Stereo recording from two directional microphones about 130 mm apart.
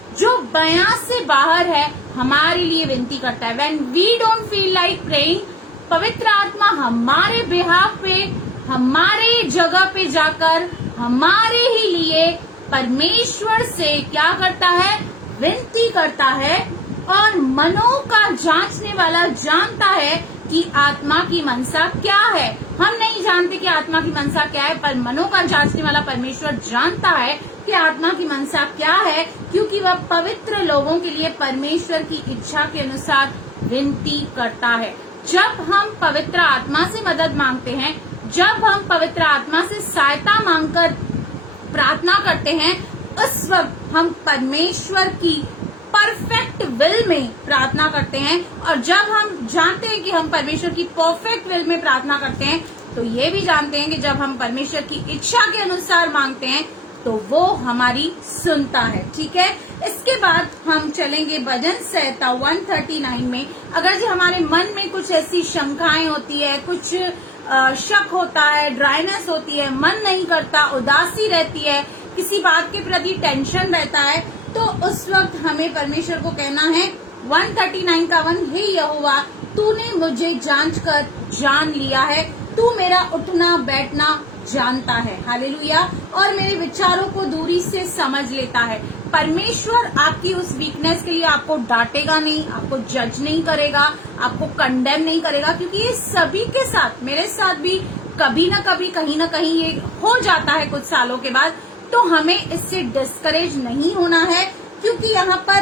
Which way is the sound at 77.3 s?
15° left (ahead or behind).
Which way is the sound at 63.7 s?
15° left (ahead or behind).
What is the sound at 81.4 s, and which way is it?
A woman's voice, 15° left (ahead or behind).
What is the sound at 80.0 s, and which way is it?
Speech, 25° left (ahead or behind).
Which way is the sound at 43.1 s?
15° left (ahead or behind).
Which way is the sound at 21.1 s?
15° left (ahead or behind).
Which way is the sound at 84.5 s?
20° left (ahead or behind).